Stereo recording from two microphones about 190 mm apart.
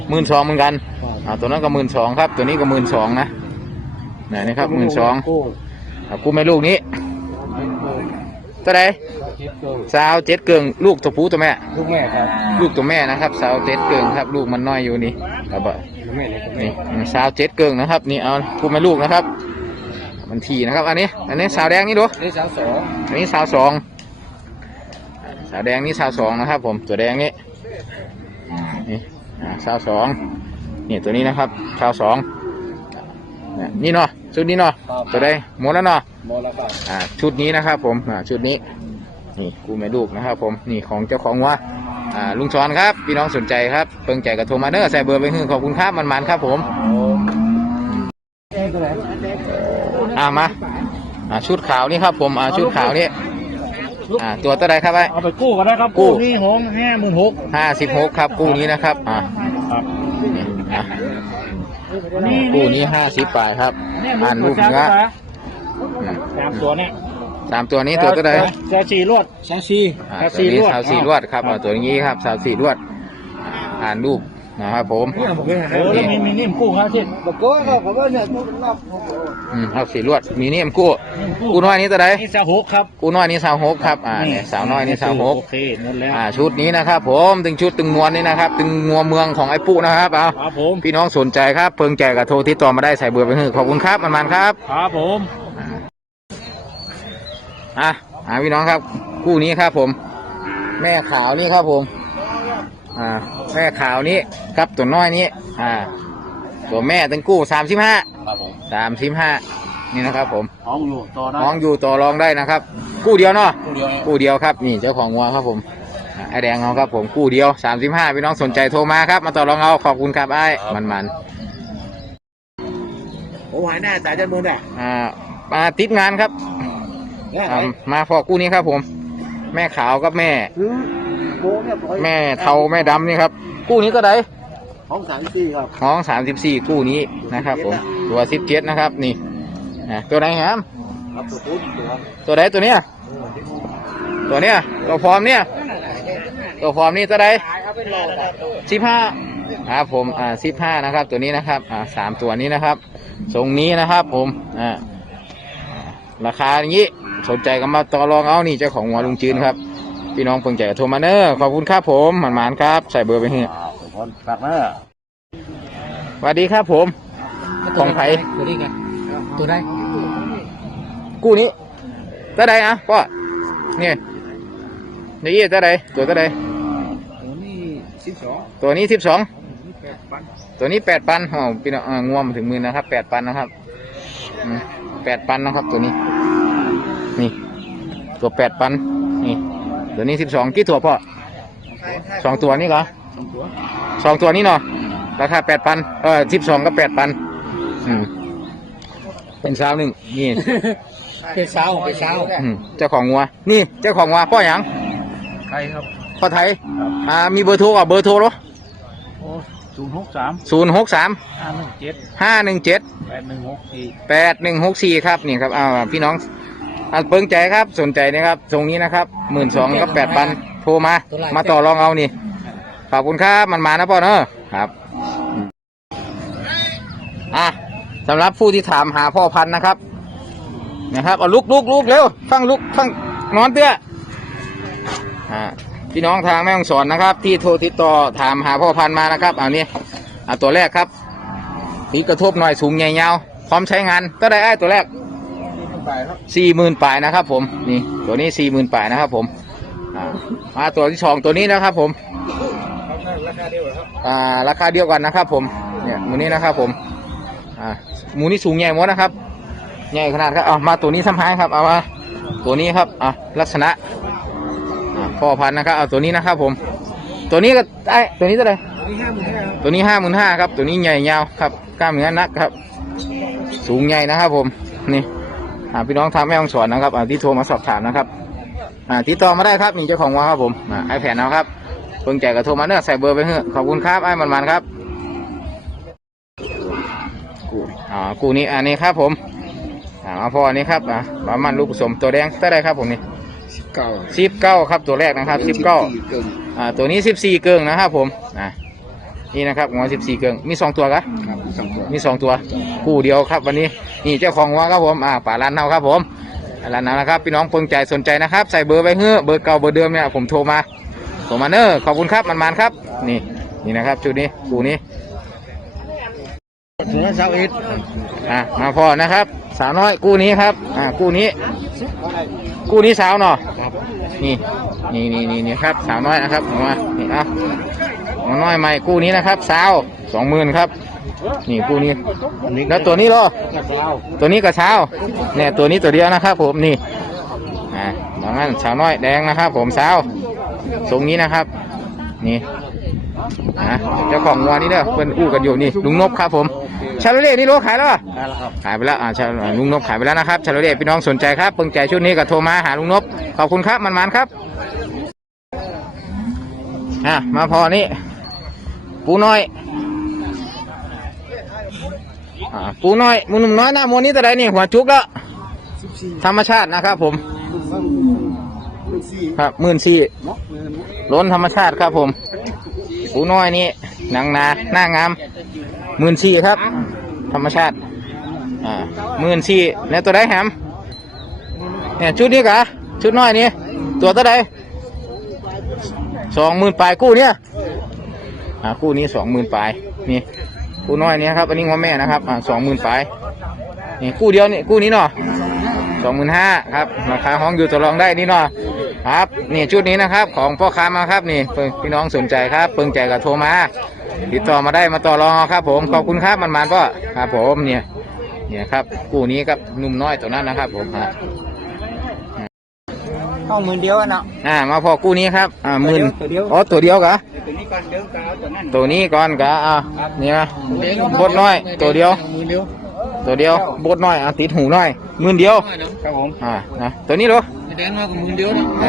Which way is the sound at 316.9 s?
55° left (ahead or behind).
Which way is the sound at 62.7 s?
30° left (ahead or behind).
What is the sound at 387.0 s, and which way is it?
Speech, 15° left (ahead or behind).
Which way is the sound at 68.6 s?
45° left (ahead or behind).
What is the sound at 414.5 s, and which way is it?
A man's voice, centre (ahead or behind).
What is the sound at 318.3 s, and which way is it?
Speech, centre (ahead or behind).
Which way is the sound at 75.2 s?
50° right (ahead or behind).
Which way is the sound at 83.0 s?
Centre (ahead or behind).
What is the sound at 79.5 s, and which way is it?
Speech, centre (ahead or behind).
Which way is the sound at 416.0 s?
15° right (ahead or behind).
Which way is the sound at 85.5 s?
60° left (ahead or behind).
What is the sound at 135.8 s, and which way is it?
A man's voice, centre (ahead or behind).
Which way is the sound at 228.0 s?
5° left (ahead or behind).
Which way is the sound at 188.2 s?
Centre (ahead or behind).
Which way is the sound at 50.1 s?
Centre (ahead or behind).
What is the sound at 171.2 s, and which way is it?
Speech, 15° right (ahead or behind).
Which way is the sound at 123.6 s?
50° right (ahead or behind).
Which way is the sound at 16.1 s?
60° right (ahead or behind).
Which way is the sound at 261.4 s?
Centre (ahead or behind).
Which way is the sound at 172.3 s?
Centre (ahead or behind).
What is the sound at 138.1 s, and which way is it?
A man's voice, centre (ahead or behind).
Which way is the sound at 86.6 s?
15° left (ahead or behind).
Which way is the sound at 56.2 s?
50° left (ahead or behind).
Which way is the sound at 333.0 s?
20° left (ahead or behind).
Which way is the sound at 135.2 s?
25° right (ahead or behind).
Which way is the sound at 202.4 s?
Centre (ahead or behind).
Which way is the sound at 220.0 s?
Centre (ahead or behind).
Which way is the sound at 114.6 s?
20° left (ahead or behind).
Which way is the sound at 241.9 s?
20° left (ahead or behind).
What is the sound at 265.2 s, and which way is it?
Speech, centre (ahead or behind).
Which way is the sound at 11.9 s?
55° right (ahead or behind).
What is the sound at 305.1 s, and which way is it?
A man's voice, centre (ahead or behind).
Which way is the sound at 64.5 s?
60° right (ahead or behind).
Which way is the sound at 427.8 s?
55° right (ahead or behind).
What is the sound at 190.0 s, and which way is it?
A man's voice, centre (ahead or behind).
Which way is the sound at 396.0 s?
5° right (ahead or behind).